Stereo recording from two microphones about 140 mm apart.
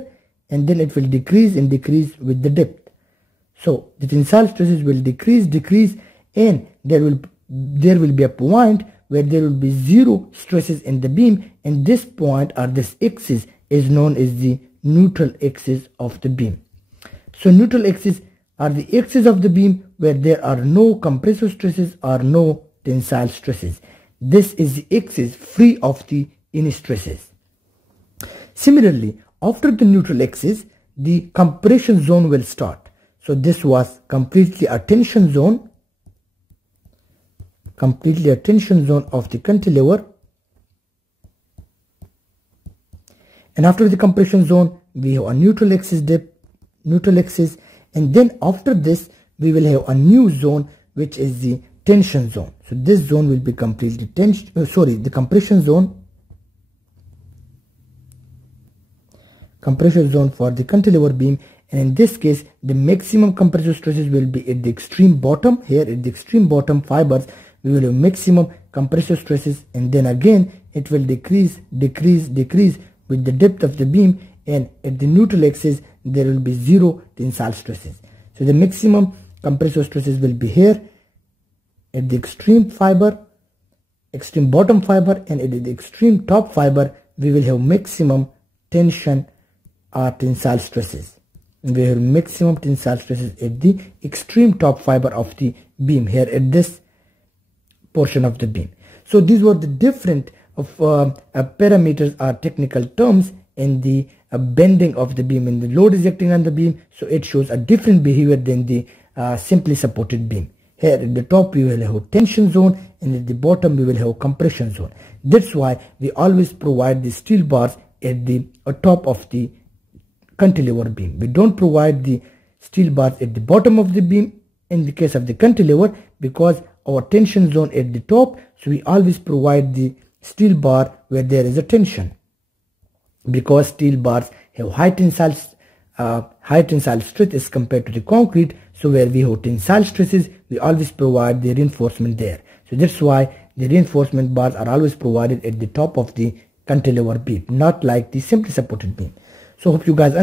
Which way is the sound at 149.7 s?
10° right (ahead or behind).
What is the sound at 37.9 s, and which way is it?
Speech, 20° right (ahead or behind).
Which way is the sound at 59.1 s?
25° right (ahead or behind).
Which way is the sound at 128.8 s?
10° right (ahead or behind).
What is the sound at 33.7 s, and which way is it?
Speech, 20° right (ahead or behind).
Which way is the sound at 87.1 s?
20° right (ahead or behind).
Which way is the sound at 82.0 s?
20° right (ahead or behind).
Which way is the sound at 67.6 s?
35° right (ahead or behind).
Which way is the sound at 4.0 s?
15° right (ahead or behind).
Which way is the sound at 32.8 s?
20° right (ahead or behind).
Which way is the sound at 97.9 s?
10° right (ahead or behind).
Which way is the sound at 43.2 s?
20° right (ahead or behind).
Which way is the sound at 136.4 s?
10° right (ahead or behind).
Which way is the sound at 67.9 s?
15° right (ahead or behind).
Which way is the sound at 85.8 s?
15° right (ahead or behind).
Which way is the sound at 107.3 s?
10° right (ahead or behind).